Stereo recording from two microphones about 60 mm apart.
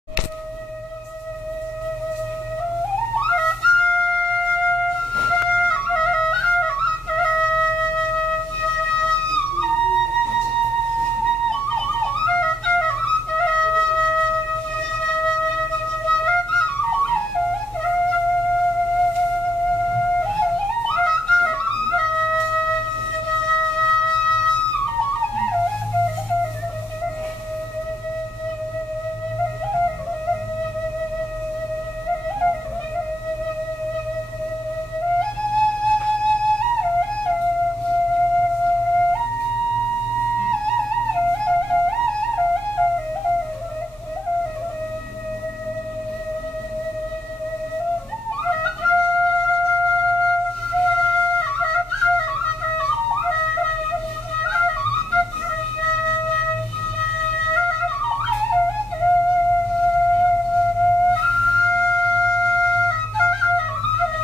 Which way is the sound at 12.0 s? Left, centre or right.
Centre.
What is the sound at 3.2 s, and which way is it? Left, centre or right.
Flute, left.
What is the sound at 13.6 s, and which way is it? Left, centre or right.
Music, centre.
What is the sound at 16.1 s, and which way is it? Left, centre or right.
Flute, centre.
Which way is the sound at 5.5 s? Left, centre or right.
Centre.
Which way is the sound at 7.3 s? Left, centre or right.
Centre.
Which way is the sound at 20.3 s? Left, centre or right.
Centre.